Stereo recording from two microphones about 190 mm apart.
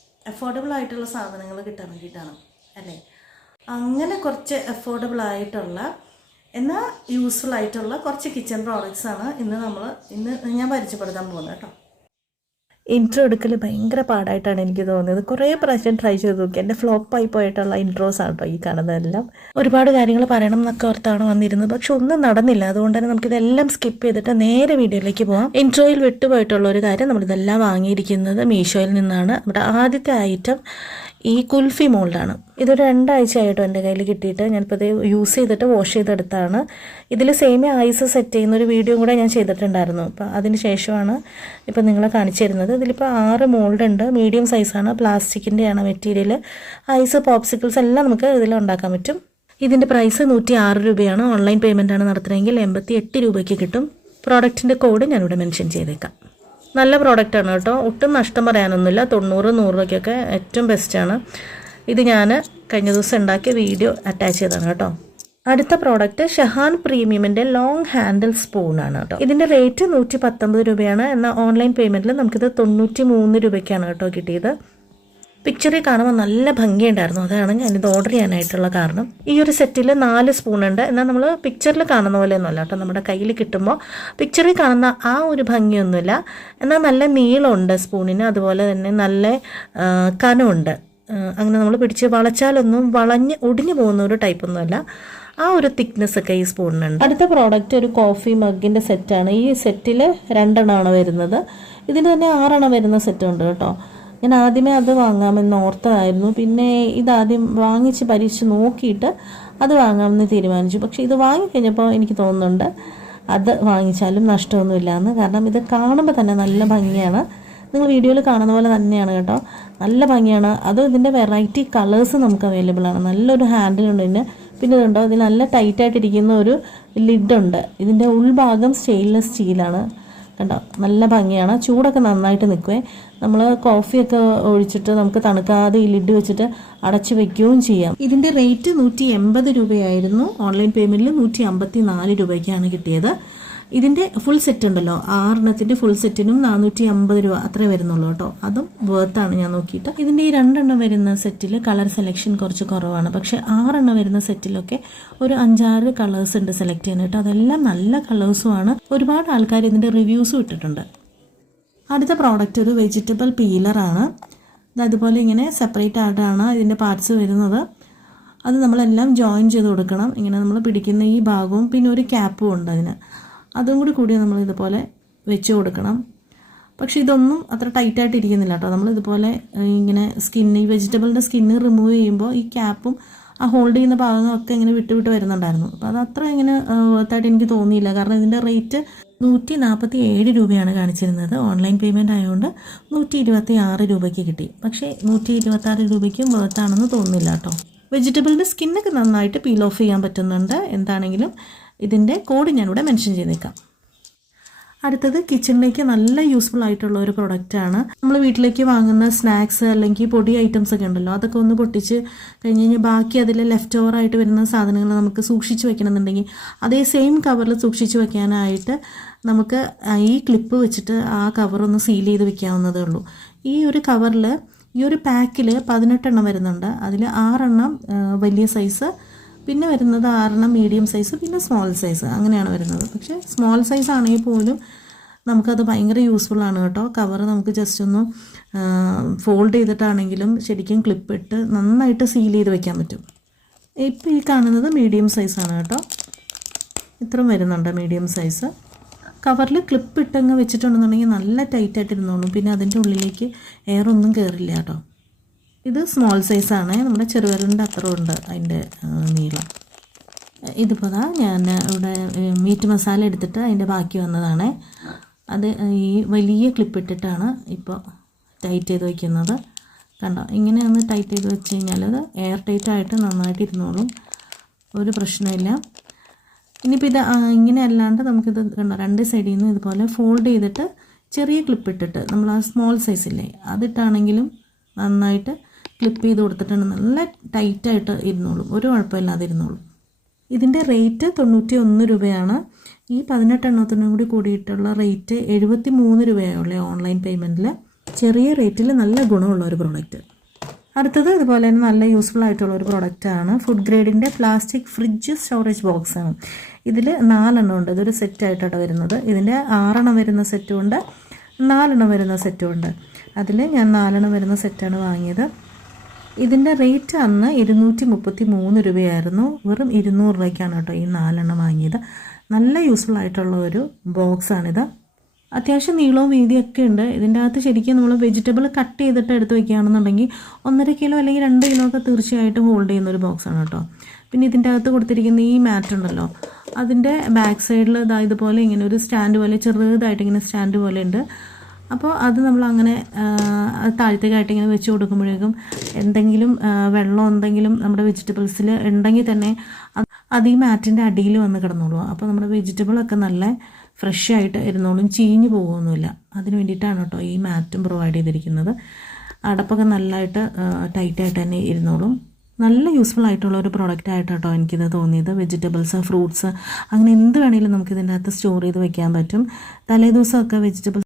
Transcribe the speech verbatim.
Affordable ആയിട്ടുള്ള സാധനങ്ങൾ കിട്ടാൻ വേണ്ടിയിട്ടാണ് അല്ലേ. അങ്ങനെ കുറച്ച് അഫോർഡബിൾ ആയിട്ടുള്ള എന്നാൽ യൂസ്ഫുൾ ആയിട്ടുള്ള കുറച്ച് കിച്ചൺ പ്രോഡക്റ്റ്സാണ് ഇന്ന് നമ്മൾ ഇന്ന് ഞാൻ പരിചയപ്പെടുത്താൻ പോകുന്നത് കേട്ടോ. ഇൻട്രോ എടുക്കൽ ഭയങ്കര പാടായിട്ടാണ് എനിക്ക് തോന്നിയത്. കുറേ പ്രാവശ്യം ട്രൈ ചെയ്ത് നോക്കി. എൻ്റെ ഫ്ലോപ്പായി പോയിട്ടുള്ള ഇൻട്രോസാണ് കേട്ടോ ഈ കാണുന്നതെല്ലാം. ഒരുപാട് കാര്യങ്ങൾ പറയണം എന്നൊക്കെ ഓർത്താണ് വന്നിരുന്നത്, പക്ഷെ ഒന്നും നടന്നില്ല. അതുകൊണ്ട് തന്നെ നമുക്കിതെല്ലാം സ്കിപ്പ് ചെയ്തിട്ട് നേരെ വീഡിയോയിലേക്ക് പോകാം. ഇൻട്രോയിൽ വിട്ടുപോയിട്ടുള്ള ഒരു കാര്യം, നമ്മളിതെല്ലാം വാങ്ങിയിരിക്കുന്നത് മീഷോയിൽ നിന്നാണ്. നമ്മുടെ ആദ്യത്തെ ഐറ്റം ഈ കുൽഫി മോൾഡാണ്. ഇതൊരു രണ്ടാഴ്ച ആയിട്ടോ എൻ്റെ കയ്യിൽ കിട്ടിയിട്ട്. ഞാനിപ്പോൾ ഇത് യൂസ് ചെയ്തിട്ട് വാഷ് ചെയ്തെടുത്താണ്. ഇതിൽ സേമിയ ഐസ് സെറ്റ് ചെയ്യുന്ന ഒരു വീഡിയോ കൂടെ ഞാൻ ചെയ്തിട്ടുണ്ടായിരുന്നു. അപ്പോൾ അതിന് ശേഷമാണ് ഇപ്പോൾ നിങ്ങളെ കാണിച്ചു തരുന്നത്. ഇതിലിപ്പോൾ ആറ് മോൾഡ് ഉണ്ട്. മീഡിയം സൈസാണ്, പ്ലാസ്റ്റിക്കിൻ്റെയാണ് മെറ്റീരിയൽ. ഐസ് പോപ്സിക്കിൾസ് എല്ലാം നമുക്ക് ഇതിൽ ഉണ്ടാക്കാൻ പറ്റും. ഇതിൻ്റെ പ്രൈസ് നൂറ്റി ആറ് രൂപയാണ്. ഓൺലൈൻ പേയ്മെൻറ്റാണ് നടത്തുന്നതെങ്കിൽ എൺപത്തി എട്ട് രൂപയ്ക്ക് കിട്ടും. പ്രോഡക്റ്റിൻ്റെ കോഡ് ഞാനിവിടെ മെൻഷൻ ചെയ്തേക്കാം. നല്ല പ്രോഡക്റ്റാണ് കേട്ടോ, ഒട്ടും നഷ്ടം പറയാനൊന്നുമില്ല. തൊണ്ണൂറ് നൂറ് രൂപയ്ക്കൊക്കെ ഏറ്റവും ബെസ്റ്റാണ്. ഇത് ഞാൻ കഴിഞ്ഞ ദിവസം ഉണ്ടാക്കിയ വീഡിയോ അറ്റാച്ച് ചെയ്തതാണ് കേട്ടോ. അടുത്ത പ്രോഡക്റ്റ് ഷഹാൻ പ്രീമിയമിൻ്റെ ലോങ് ഹാൻഡിൽ സ്പൂണാണ് കേട്ടോ. ഇതിൻ്റെ റേറ്റ് നൂറ്റി പത്തൊമ്പത് രൂപയാണ്. എന്നാൽ ഓൺലൈൻ പേയ്മെൻറ്റിൽ നമുക്കിത് തൊണ്ണൂറ്റി മൂന്ന് രൂപയ്ക്കാണ് കേട്ടോ കിട്ടിയത്. പിക്ചറിൽ കാണുമ്പോൾ നല്ല ഭംഗിയുണ്ടായിരുന്നു, അതാണ് ഞാനിത് ഓർഡർ ചെയ്യാനായിട്ടുള്ള കാരണം. ഈ ഒരു സെറ്റിൽ നാല് സ്പൂണുണ്ട്. എന്നാൽ നമ്മൾ പിക്ചറിൽ കാണുന്ന പോലെ ഒന്നുമല്ല കേട്ടോ. നമ്മുടെ കയ്യിൽ കിട്ടുമ്പോൾ പിക്ചറിൽ കാണുന്ന ആ ഒരു ഭംഗിയൊന്നുമില്ല. എന്നാൽ നല്ല നീളമുണ്ട് സ്പൂണിന്, അതുപോലെ തന്നെ നല്ല കനമുണ്ട്. അങ്ങനെ നമ്മൾ പിടിച്ച് വളച്ചാലൊന്നും വളഞ്ഞ് ഒടിഞ്ഞു പോകുന്ന ഒരു ടൈപ്പൊന്നുമല്ല. ആ ഒരു തിക്നെസ് ഒക്കെ ഈ സ്പൂണിനുണ്ട്. അടുത്ത പ്രോഡക്റ്റ് ഒരു കോഫി മഗ്ഗിൻ്റെ സെറ്റാണ്. ഈ സെറ്റിൽ രണ്ടെണ്ണമാണ് വരുന്നത്. ഇതിന് തന്നെ ആറെണ്ണം വരുന്ന സെറ്റുണ്ട് കേട്ടോ. ഞാൻ ആദ്യമേ അത് വാങ്ങാമെന്ന് ഓർത്തതായിരുന്നു. പിന്നെ ഇതാദ്യം വാങ്ങിച്ച് പരീക്ഷിച്ച് നോക്കിയിട്ട് അത് വാങ്ങാമെന്ന് തീരുമാനിച്ചു. പക്ഷേ ഇത് വാങ്ങിക്കഴിഞ്ഞപ്പോൾ എനിക്ക് തോന്നുന്നുണ്ട് അത് വാങ്ങിച്ചാലും നഷ്ടമൊന്നുമില്ലയെന്ന്. കാരണം ഇത് കാണുമ്പോൾ തന്നെ നല്ല ഭംഗിയാണ്. നിങ്ങൾ വീഡിയോയിൽ കാണുന്ന പോലെ തന്നെയാണ് കേട്ടോ, നല്ല ഭംഗിയാണ്. അതും ഇതിൻ്റെ വെറൈറ്റി കളേഴ്സ് നമുക്ക് അവൈലബിൾ ആണ്. നല്ലൊരു ഹാൻഡിലുണ്ട് ഇതിന്. പിന്നെ ഇതുണ്ടോ, ഇതിൽ നല്ല ടൈറ്റായിട്ടിരിക്കുന്ന ഒരു ലിഡുണ്ട്. ഇതിൻ്റെ ഉൾഭാഗം സ്റ്റെയിൻലെസ് സ്റ്റീലാണ് കണ്ടോ, നല്ല ഭംഗിയാണ്. ചൂടൊക്കെ നന്നായിട്ട് നിൽക്കുവേ. നമ്മൾ കോഫിയൊക്കെ ഒഴിച്ചിട്ട് നമുക്ക് തണുക്കാതെ ഈ ലിഡ് വെച്ചിട്ട് അടച്ചു വെക്കുകയും ചെയ്യാം. ഇതിൻ്റെ റേറ്റ് നൂറ്റി എൺപത് രൂപയായിരുന്നു. ഓൺലൈൻ പേയ്മെൻറ്റിൽ നൂറ്റി അമ്പത്തി നാല് രൂപയ്ക്കാണ് കിട്ടിയത്. ഇതിൻ്റെ ഫുൾ സെറ്റ് ഉണ്ടല്ലോ, ആറെണ്ണത്തിൻ്റെ ഫുൾ സെറ്റിനും നാനൂറ്റി അമ്പത് രൂപ അത്രേ വരുന്നുള്ളൂ കേട്ടോ. അതും വേർത്താണ് ഞാൻ നോക്കിയിട്ട്. ഇതിൻ്റെ ഈ രണ്ടെണ്ണം വരുന്ന സെറ്റിൽ കളർ സെലക്ഷൻ കുറച്ച് കുറവാണ്. പക്ഷേ ആറെണ്ണം വരുന്ന സെറ്റിലൊക്കെ ഒരു അഞ്ചാറ് കളേഴ്സ് ഉണ്ട് സെലക്ട് ചെയ്യാനായിട്ട്. അതെല്ലാം നല്ല കളേഴ്സുമാണ്. ഒരുപാട് ആൾക്കാർ ഇതിൻ്റെ റിവ്യൂസും ഇട്ടിട്ടുണ്ട്. അടുത്ത പ്രോഡക്റ്റ് ഒരു വെജിറ്റബിൾ പീലറാണ്. അതുപോലെ ഇങ്ങനെ സെപ്പറേറ്റ് ആയിട്ടാണ് ഇതിൻ്റെ പാർട്സ് വരുന്നത്. അത് നമ്മളെല്ലാം ജോയിൻ ചെയ്ത് കൊടുക്കണം. ഇങ്ങനെ നമ്മൾ പിടിക്കുന്ന ഈ ഭാഗവും പിന്നെ ഒരു ക്യാപ്പും ഉണ്ട് അതിന്. അതും കൂടി കൂടി നമ്മൾ ഇതുപോലെ വെച്ച് കൊടുക്കണം. പക്ഷേ ഇതൊന്നും അത്ര ടൈറ്റായിട്ട് ഇരിക്കുന്നില്ല കേട്ടോ. നമ്മളിതുപോലെ ഇങ്ങനെ സ്കിന്ന്, ഈ വെജിറ്റബിളിൻ്റെ സ്കിന്ന് റിമൂവ് ചെയ്യുമ്പോൾ ഈ ക്യാപ്പും ആ ഹോൾഡ് ചെയ്യുന്ന ഭാഗങ്ങളൊക്കെ ഇങ്ങനെ വിട്ട് വിട്ട് വരുന്നുണ്ടായിരുന്നു. അപ്പോൾ അത് അത്ര ഇങ്ങനെ വർത്തായിട്ട് എനിക്ക് തോന്നിയില്ല. കാരണം ഇതിൻ്റെ റേറ്റ് നൂറ്റി നാൽപ്പത്തി ഏഴ് രൂപയാണ് കാണിച്ചിരുന്നത്. ഓൺലൈൻ പേയ്മെൻറ്റ് ആയതുകൊണ്ട് നൂറ്റി ഇരുപത്തി ആറ് രൂപയ്ക്ക് കിട്ടി. പക്ഷേ നൂറ്റി ഇരുപത്തി ആറ് രൂപയ്ക്കും വർത്താണെന്ന് തോന്നുന്നില്ല കേട്ടോ. വെജിറ്റബിളിൻ്റെ സ്കിന്നൊക്കെ നന്നായിട്ട് പീൽ ഓഫ് ചെയ്യാൻ പറ്റുന്നുണ്ട്. എന്താണെങ്കിലും ഇതിൻ്റെ കോഡ് ഞാനിവിടെ മെൻഷൻ ചെയ്തേക്കാം. അടുത്തത് കിച്ചണിലേക്ക് നല്ല യൂസ്ഫുൾ ആയിട്ടുള്ള ഒരു പ്രൊഡക്റ്റാണ്. നമ്മൾ വീട്ടിലേക്ക് വാങ്ങുന്ന സ്നാക്സ് അല്ലെങ്കിൽ പൊടി ഐറ്റംസ് ഒക്കെ ഉണ്ടല്ലോ, അതൊക്കെ ഒന്ന് പൊട്ടിച്ച് കഴിഞ്ഞ് കഴിഞ്ഞാൽ ബാക്കി അതിൽ ലെഫ്റ്റ് ഓവർ ആയിട്ട് വരുന്ന സാധനങ്ങൾ നമുക്ക് സൂക്ഷിച്ച് വെക്കണമെന്നുണ്ടെങ്കിൽ അതേ സെയിം കവറിൽ സൂക്ഷിച്ച് വെക്കാനായിട്ട് നമുക്ക് ഈ ക്ലിപ്പ് വെച്ചിട്ട് ആ കവറൊന്ന് സീൽ ചെയ്ത് വെക്കാവുന്നതേ ഉള്ളൂ. ഈ ഒരു കവറിൽ ഈ ഒരു പാക്കിൽ പതിനെട്ടെണ്ണം വരുന്നുണ്ട്. അതിൽ ആറെണ്ണം വലിയ സൈസ്, പിന്നെ വരുന്നത് ആറെണ്ണം മീഡിയം സൈസ്, പിന്നെ സ്മോൾ സൈസ്, അങ്ങനെയാണ് വരുന്നത്. പക്ഷേ സ്മോൾ സൈസ് ആണെങ്കിൽ പോലും നമുക്കത് ഭയങ്കര യൂസ്ഫുള്ളാണ് കേട്ടോ. കവർ നമുക്ക് ജസ്റ്റ് ഒന്ന് ഫോൾഡ് ചെയ്തിട്ടാണെങ്കിലും ശരിക്കും ക്ലിപ്പിട്ട് നന്നായിട്ട് സീൽ ചെയ്ത് വെക്കാൻ പറ്റും. ഇപ്പോൾ ഈ കാണുന്നത് മീഡിയം സൈസാണ് കേട്ടോ. ഇത്രയും വരുന്നുണ്ട് മീഡിയം സൈസ്. കവറിൽ ക്ലിപ്പ് ഇട്ടങ്ങ് വെച്ചിട്ടുണ്ടെന്നുണ്ടെങ്കിൽ നല്ല ടൈറ്റായിട്ട് ഇരുന്നോളും, പിന്നെ അതിൻ്റെ ഉള്ളിലേക്ക് എയറൊന്നും കയറില്ല കേട്ടോ. ഇത് സ്മോൾ സൈസാണ്, നമ്മുടെ ചെറുവിരലിൻ്റെ അത്ര ഉണ്ട് അതിൻ്റെ നീളം. ഇതിപ്പോൾ ദാ ഞാൻ ഇവിടെ മീറ്റ് മസാല എടുത്തിട്ട് അതിൻ്റെ ബാക്കി വന്നതാണ്. അത് ഈ വലിയ ക്ലിപ്പ് ഇട്ടിട്ടാണ് ഇപ്പോൾ ടൈറ്റ് ചെയ്ത് വയ്ക്കുന്നത്. കണ്ടോ, ഇങ്ങനെയൊന്ന് ടൈറ്റ് ചെയ്ത് വെച്ച് കഴിഞ്ഞാൽ അത് എയർ ടൈറ്റായിട്ട് നന്നായിട്ട് ഇരുന്നോളും, ഒരു പ്രശ്നമില്ല. ഇനിയിപ്പോൾ ഇത് ഇങ്ങനെ അല്ലാണ്ട് നമുക്കിത് കണ്ടോ രണ്ട് സൈഡിൽ നിന്ന് ഇതുപോലെ ഫോൾഡ് ചെയ്തിട്ട് ചെറിയ ക്ലിപ്പ് ഇട്ടിട്ട് നമ്മൾ ആ സ്മോൾ സൈസില്ലേ അതിട്ടാണെങ്കിലും നന്നായിട്ട് ക്ലിപ്പ് ചെയ്ത് കൊടുത്തിട്ടുണ്ട് നല്ല ടൈറ്റായിട്ട് ഇരുന്നോളും, ഒരു കുഴപ്പമില്ലാതെ ഇരുന്നോളും. ഇതിൻ്റെ റേറ്റ് തൊണ്ണൂറ്റി ഒന്ന് രൂപയാണ്. ഈ പതിനെട്ടെണ്ണത്തിനും കൂടി കൂടിയിട്ടുള്ള റേറ്റ് എഴുപത്തി മൂന്ന് രൂപയുള്ള ഓൺലൈൻ പേയ്മെൻറ്റിൽ. ചെറിയ റേറ്റിൽ നല്ല ഗുണമുള്ള ഒരു പ്രോഡക്റ്റ്. അടുത്തത് ഇതുപോലെ തന്നെ നല്ല യൂസ്ഫുൾ ആയിട്ടുള്ള ഒരു പ്രോഡക്റ്റാണ്. Food ഗ്രേഡിൻ്റെ plastic fridge storage ബോക്സാണ്. ഇതിൽ നാലെണ്ണം ഉണ്ട്. ഇതൊരു സെറ്റായിട്ടാണ് വരുന്നത്. ഇതിൻ്റെ ആറെണ്ണം വരുന്ന സെറ്റും ഉണ്ട്, നാലെണ്ണം വരുന്ന സെറ്റും ഉണ്ട്. അതിൽ ഞാൻ നാലെണ്ണം വരുന്ന സെറ്റാണ് വാങ്ങിയത്. ഇതിൻ്റെ റേറ്റ് അന്ന് ഇരുന്നൂറ്റി മുപ്പത്തി മൂന്ന് രൂപയായിരുന്നു. വെറും ഇരുന്നൂറ് രൂപയ്ക്കാണ് കേട്ടോ ഈ നാലെണ്ണം വാങ്ങിയത്. നല്ല യൂസ്ഫുൾ ആയിട്ടുള്ള ഒരു ബോക്സാണിത്. അത്യാവശ്യം നീളവും വീതിയൊക്കെ ഉണ്ട്. ഇതിൻ്റെ അകത്ത് ശരിക്കും നമ്മൾ വെജിറ്റബിൾ കട്ട് ചെയ്തിട്ട് എടുത്ത് വയ്ക്കുകയാണെന്നുണ്ടെങ്കിൽ ഒന്നര കിലോ അല്ലെങ്കിൽ രണ്ട് കിലോ ഒക്കെ തീർച്ചയായിട്ടും ഹോൾഡ് ചെയ്യുന്ന ഒരു ബോക്സാണ് കേട്ടോ. പിന്നെ ഇതിൻ്റെ അകത്ത് കൊടുത്തിരിക്കുന്ന ഈ മാറ്റ് ഉണ്ടല്ലോ, അതിൻ്റെ ബാക്ക് സൈഡിൽ ഇതാ ഇതുപോലെ ഇങ്ങനെ ഒരു സ്റ്റാൻഡ് പോലെ ചെറുതായിട്ട് ഇങ്ങനെ സ്റ്റാൻഡ് പോലെ ഉണ്ട്. അപ്പോൾ അത് നമ്മൾ അങ്ങനെ താഴത്തേക്കായിട്ട് ഇങ്ങനെ വെച്ച് കൊടുക്കുമ്പോഴേക്കും എന്തെങ്കിലും വെള്ളം എന്തെങ്കിലും നമ്മുടെ വെജിറ്റബിൾസിൽ ഉണ്ടെങ്കിൽ തന്നെ അത് ഈ മാറ്റിൻ്റെ അടിയിൽ വന്ന് കിടന്നോളൂ. അപ്പോൾ നമ്മുടെ വെജിറ്റബിളൊക്കെ നല്ല ഫ്രഷ് ആയിട്ട് ഇരുന്നോളും, ചീഞ്ഞ് പോകുമൊന്നുമില്ല. അതിന് വേണ്ടിയിട്ടാണ് കേട്ടോ ഈ മാറ്റും പ്രൊവൈഡ് ചെയ്തിരിക്കുന്നത്. അടപ്പൊക്കെ നല്ലതായിട്ട് ടൈറ്റായിട്ട് തന്നെ ഇരുന്നോളും. നല്ല യൂസ്ഫുൾ ആയിട്ടുള്ള ഒരു പ്രോഡക്റ്റ് ആയിട്ട് കേട്ടോ എനിക്കിത് തോന്നിയത്. വെജിറ്റബിൾസ്, ഫ്രൂട്ട്സ്, അങ്ങനെ എന്ത് വേണമെങ്കിലും നമുക്കിതിൻ്റെ അകത്ത് സ്റ്റോർ ചെയ്ത് വെക്കാൻ പറ്റും. തലേ ദിവസമൊക്കെ വെജിറ്റബിൾസ്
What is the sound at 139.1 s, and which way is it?
A woman's voice, 20° right (ahead or behind).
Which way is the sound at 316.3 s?
15° right (ahead or behind).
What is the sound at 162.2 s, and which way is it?
A woman's voice, 15° right (ahead or behind).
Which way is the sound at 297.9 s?
15° right (ahead or behind).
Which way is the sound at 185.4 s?
15° right (ahead or behind).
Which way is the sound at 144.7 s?
15° right (ahead or behind).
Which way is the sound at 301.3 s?
20° right (ahead or behind).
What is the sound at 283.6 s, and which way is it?
Speech, 10° right (ahead or behind).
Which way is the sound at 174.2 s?
15° right (ahead or behind).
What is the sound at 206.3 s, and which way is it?
Speech, 10° right (ahead or behind).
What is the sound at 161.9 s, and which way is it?
A woman's voice, 15° right (ahead or behind).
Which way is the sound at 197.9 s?
Centre (ahead or behind).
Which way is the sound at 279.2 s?
10° right (ahead or behind).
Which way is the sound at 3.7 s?
Centre (ahead or behind).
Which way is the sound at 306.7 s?
15° right (ahead or behind).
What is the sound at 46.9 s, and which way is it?
Speech, 5° right (ahead or behind).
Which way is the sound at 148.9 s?
15° right (ahead or behind).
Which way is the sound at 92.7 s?
5° right (ahead or behind).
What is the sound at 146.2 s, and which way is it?
Speech, 30° right (ahead or behind).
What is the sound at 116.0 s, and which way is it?
A woman's voice, 30° right (ahead or behind).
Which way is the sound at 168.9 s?
10° right (ahead or behind).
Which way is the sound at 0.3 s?
Centre (ahead or behind).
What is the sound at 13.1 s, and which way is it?
A woman's voice, 5° right (ahead or behind).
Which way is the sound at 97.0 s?
35° right (ahead or behind).